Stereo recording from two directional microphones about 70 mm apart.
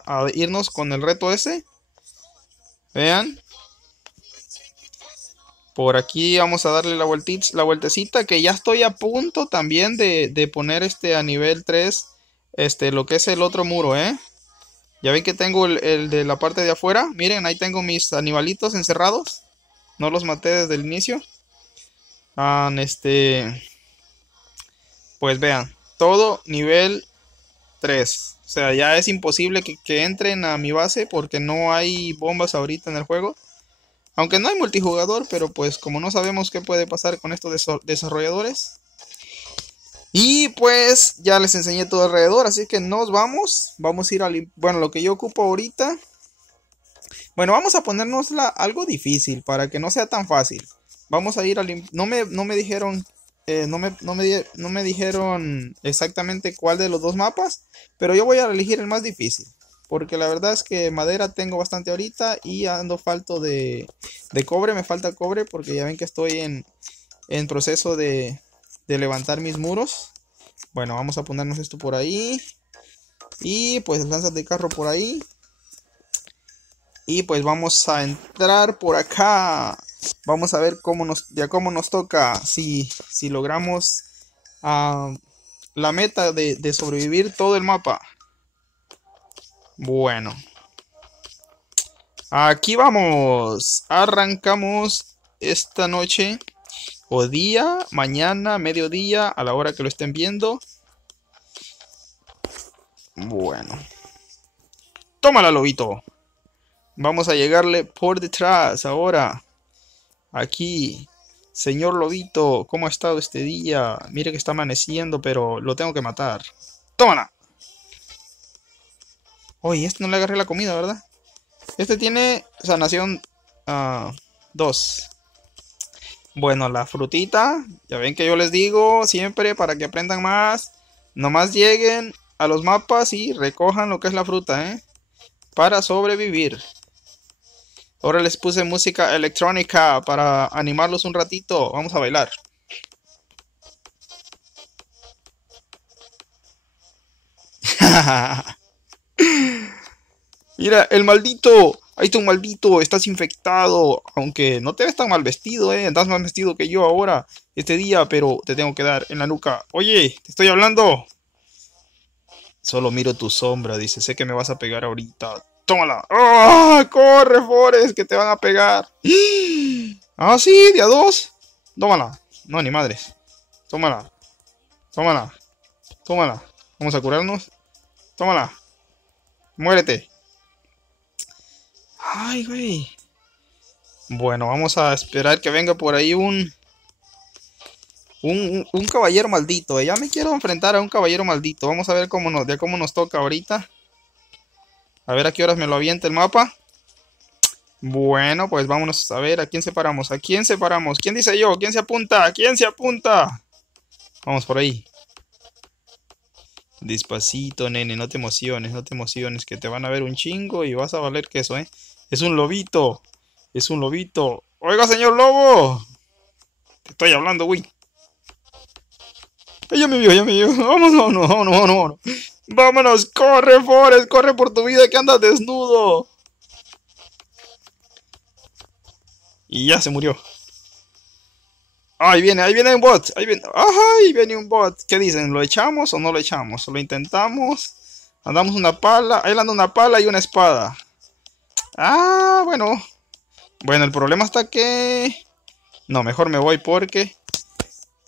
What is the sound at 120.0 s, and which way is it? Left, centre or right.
Speech, centre.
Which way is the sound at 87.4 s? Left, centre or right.
Centre.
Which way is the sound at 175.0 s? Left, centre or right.
Centre.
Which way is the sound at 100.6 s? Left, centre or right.
Right.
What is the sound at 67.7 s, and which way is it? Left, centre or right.
Speech, left.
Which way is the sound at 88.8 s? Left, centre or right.
Right.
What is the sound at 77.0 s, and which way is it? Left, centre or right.
Speech, left.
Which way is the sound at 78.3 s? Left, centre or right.
Left.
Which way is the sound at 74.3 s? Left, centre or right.
Left.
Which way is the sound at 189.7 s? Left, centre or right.
Left.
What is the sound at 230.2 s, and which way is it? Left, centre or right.
Music, right.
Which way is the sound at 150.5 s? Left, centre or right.
Left.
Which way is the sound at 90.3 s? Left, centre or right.
Right.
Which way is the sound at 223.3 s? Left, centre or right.
Centre.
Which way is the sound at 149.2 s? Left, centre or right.
Centre.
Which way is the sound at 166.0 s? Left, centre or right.
Left.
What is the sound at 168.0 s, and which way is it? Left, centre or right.
Speech, centre.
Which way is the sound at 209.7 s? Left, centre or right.
Centre.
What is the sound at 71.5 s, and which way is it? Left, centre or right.
Speech, left.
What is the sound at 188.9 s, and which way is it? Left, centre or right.
Speech, centre.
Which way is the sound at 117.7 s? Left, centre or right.
Right.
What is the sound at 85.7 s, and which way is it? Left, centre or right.
Speech, left.